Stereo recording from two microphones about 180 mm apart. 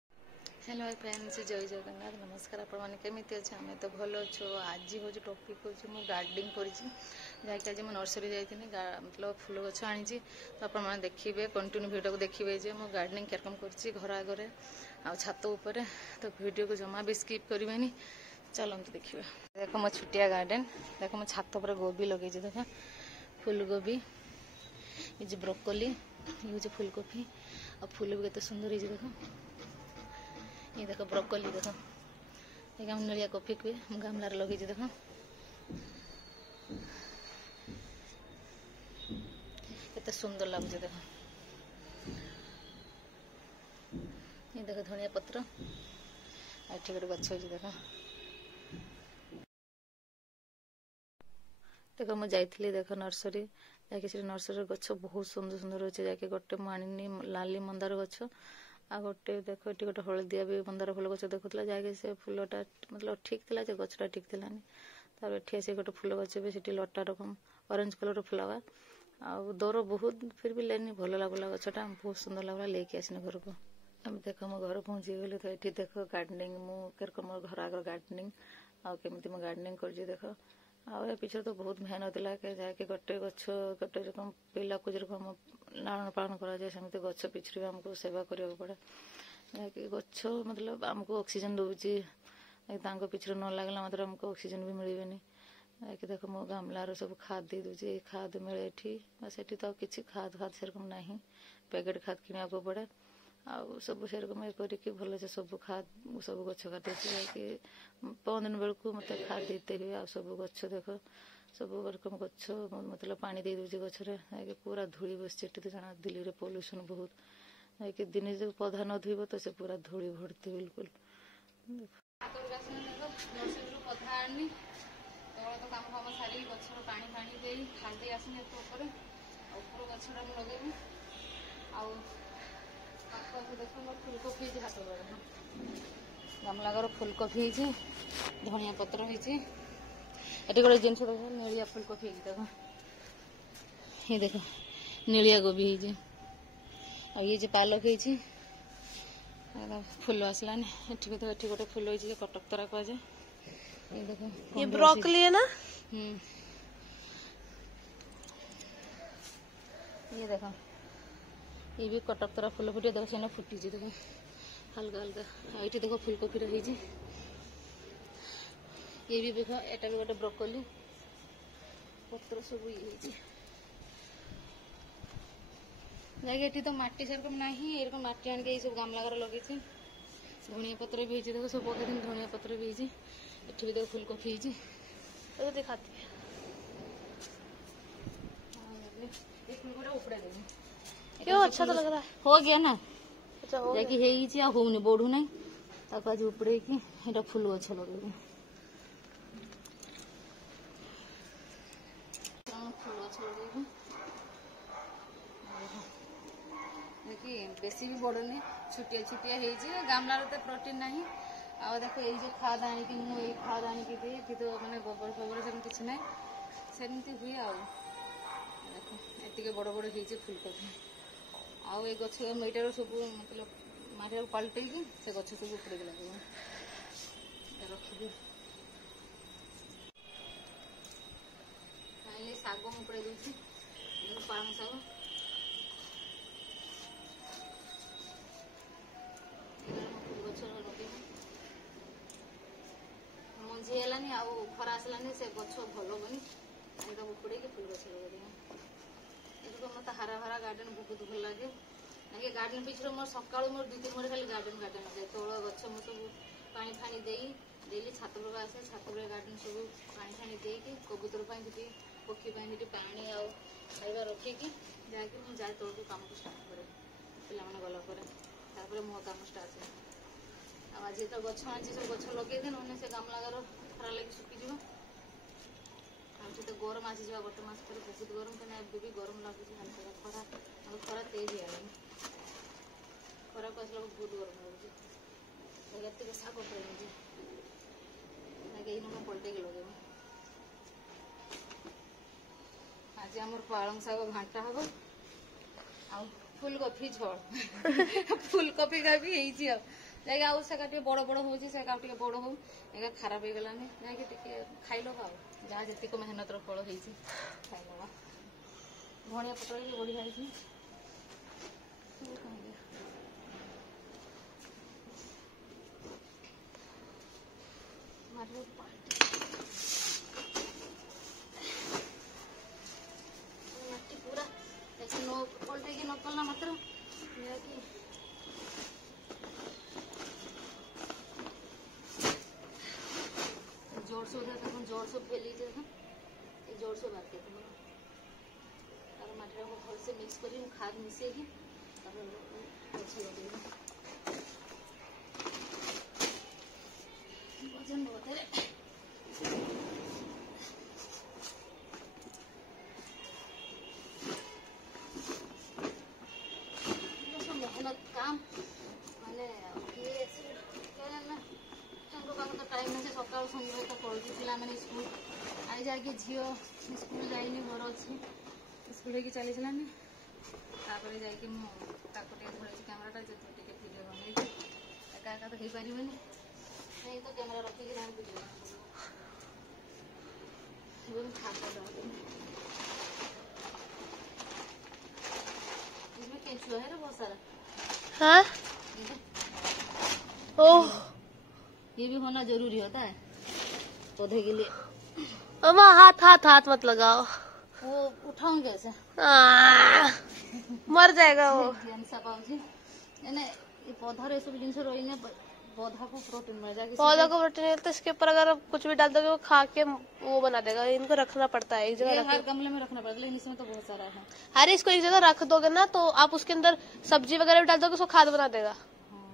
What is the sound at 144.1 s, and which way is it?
A woman's voice, 40° left (ahead or behind).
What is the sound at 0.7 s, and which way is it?
Speech, centre (ahead or behind).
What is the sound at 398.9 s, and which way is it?
Speech, 5° right (ahead or behind).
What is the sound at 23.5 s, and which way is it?
Speech, 5° right (ahead or behind).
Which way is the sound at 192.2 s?
30° left (ahead or behind).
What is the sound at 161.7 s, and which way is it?
Speech, 30° left (ahead or behind).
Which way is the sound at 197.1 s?
25° left (ahead or behind).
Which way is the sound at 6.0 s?
Centre (ahead or behind).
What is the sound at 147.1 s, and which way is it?
A woman's voice, 40° left (ahead or behind).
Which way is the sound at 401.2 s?
10° right (ahead or behind).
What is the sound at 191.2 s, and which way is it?
A woman's voice, 5° left (ahead or behind).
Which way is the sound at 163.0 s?
30° left (ahead or behind).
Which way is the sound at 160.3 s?
10° left (ahead or behind).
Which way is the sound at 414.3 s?
Centre (ahead or behind).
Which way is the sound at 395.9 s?
10° right (ahead or behind).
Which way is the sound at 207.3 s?
10° left (ahead or behind).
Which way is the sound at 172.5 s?
40° left (ahead or behind).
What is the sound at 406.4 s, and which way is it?
A woman's voice, 20° left (ahead or behind).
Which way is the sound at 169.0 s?
55° left (ahead or behind).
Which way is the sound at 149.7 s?
35° left (ahead or behind).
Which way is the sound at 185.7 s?
5° right (ahead or behind).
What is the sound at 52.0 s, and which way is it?
Speech, 5° right (ahead or behind).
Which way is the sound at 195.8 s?
15° left (ahead or behind).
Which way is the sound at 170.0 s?
30° left (ahead or behind).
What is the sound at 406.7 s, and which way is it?
Speech, centre (ahead or behind).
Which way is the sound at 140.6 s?
40° left (ahead or behind).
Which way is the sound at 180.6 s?
45° left (ahead or behind).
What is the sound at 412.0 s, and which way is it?
A woman's voice, 30° left (ahead or behind).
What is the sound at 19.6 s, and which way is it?
Speech, centre (ahead or behind).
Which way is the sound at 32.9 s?
5° right (ahead or behind).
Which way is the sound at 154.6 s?
Centre (ahead or behind).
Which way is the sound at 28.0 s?
5° right (ahead or behind).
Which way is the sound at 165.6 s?
40° left (ahead or behind).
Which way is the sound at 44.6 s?
Centre (ahead or behind).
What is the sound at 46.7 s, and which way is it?
Speech, 5° right (ahead or behind).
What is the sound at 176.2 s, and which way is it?
A woman's voice, 45° left (ahead or behind).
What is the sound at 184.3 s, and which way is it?
A woman's voice, 50° left (ahead or behind).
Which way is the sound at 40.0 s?
Centre (ahead or behind).